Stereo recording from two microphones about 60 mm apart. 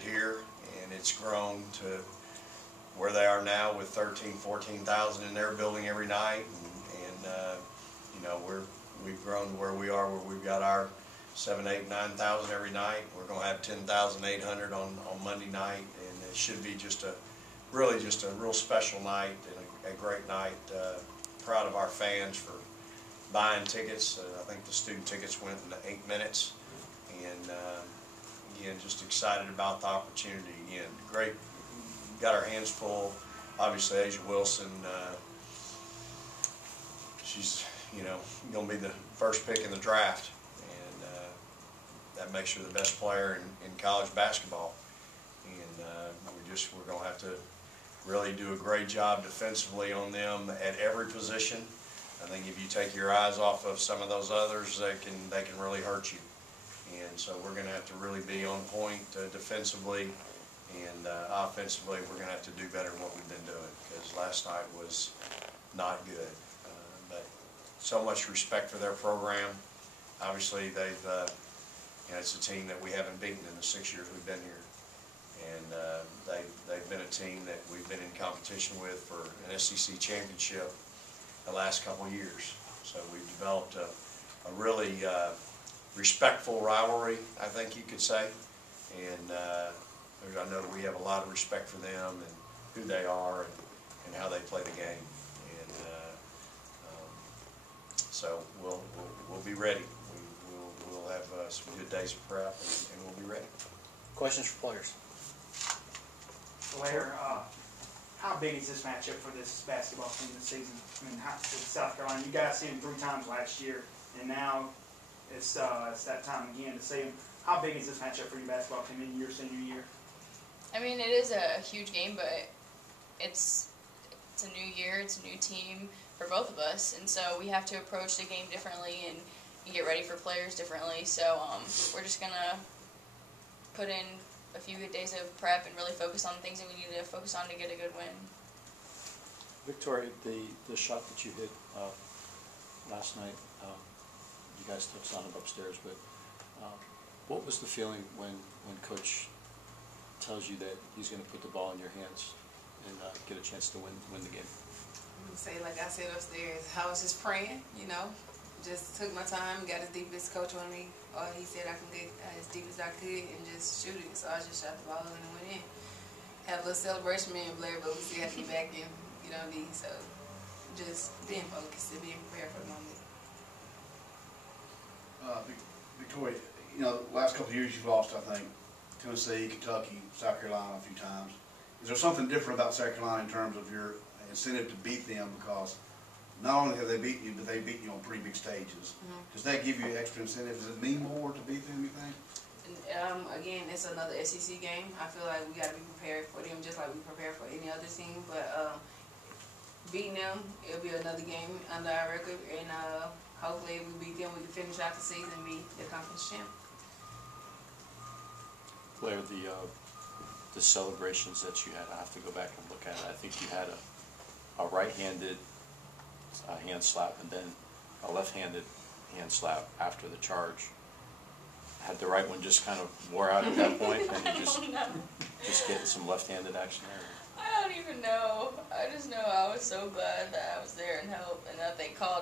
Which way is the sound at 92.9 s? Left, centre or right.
Centre.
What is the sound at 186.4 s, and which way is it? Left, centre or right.
Speech, right.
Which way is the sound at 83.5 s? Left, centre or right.
Centre.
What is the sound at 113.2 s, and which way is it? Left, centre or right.
Speech, right.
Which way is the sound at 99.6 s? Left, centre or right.
Centre.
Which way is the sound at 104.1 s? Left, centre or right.
Left.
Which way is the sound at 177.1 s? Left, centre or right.
Right.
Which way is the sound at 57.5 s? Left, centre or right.
Centre.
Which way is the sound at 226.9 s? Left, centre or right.
Centre.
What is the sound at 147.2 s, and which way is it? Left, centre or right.
Speech, right.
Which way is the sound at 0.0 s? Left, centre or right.
Centre.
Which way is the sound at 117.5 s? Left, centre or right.
Centre.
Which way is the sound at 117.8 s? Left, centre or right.
Right.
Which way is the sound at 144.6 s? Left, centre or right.
Right.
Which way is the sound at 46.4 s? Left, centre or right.
Centre.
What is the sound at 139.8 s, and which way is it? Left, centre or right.
Speech, right.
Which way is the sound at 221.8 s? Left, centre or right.
Right.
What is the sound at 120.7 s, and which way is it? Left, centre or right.
A woman's voice, centre.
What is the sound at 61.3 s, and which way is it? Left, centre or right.
Speech, centre.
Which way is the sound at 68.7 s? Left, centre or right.
Centre.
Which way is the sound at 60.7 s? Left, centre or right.
Centre.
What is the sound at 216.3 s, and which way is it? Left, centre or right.
Speech, right.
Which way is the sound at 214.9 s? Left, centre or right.
Right.